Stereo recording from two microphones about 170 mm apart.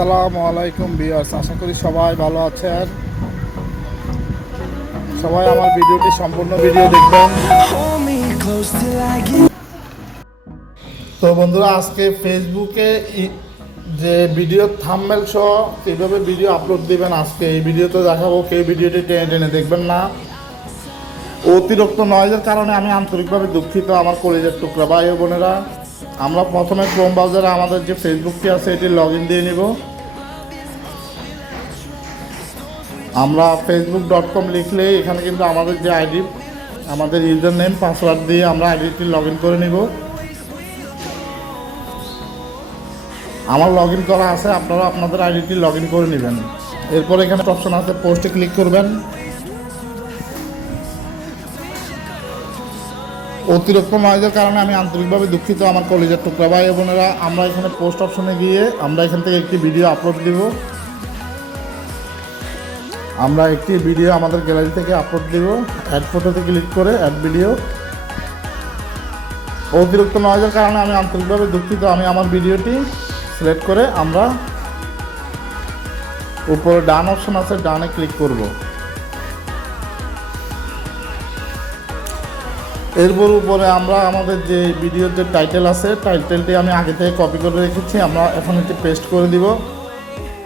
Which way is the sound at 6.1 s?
10° left (ahead or behind).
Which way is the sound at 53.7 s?
50° right (ahead or behind).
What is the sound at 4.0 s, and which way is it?
Music, centre (ahead or behind).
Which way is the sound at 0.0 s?
10° left (ahead or behind).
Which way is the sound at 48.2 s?
45° right (ahead or behind).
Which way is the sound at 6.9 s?
Centre (ahead or behind).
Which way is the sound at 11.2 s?
25° right (ahead or behind).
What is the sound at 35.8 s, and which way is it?
A man's voice, 15° right (ahead or behind).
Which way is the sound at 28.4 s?
15° right (ahead or behind).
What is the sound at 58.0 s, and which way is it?
A man's voice, 20° right (ahead or behind).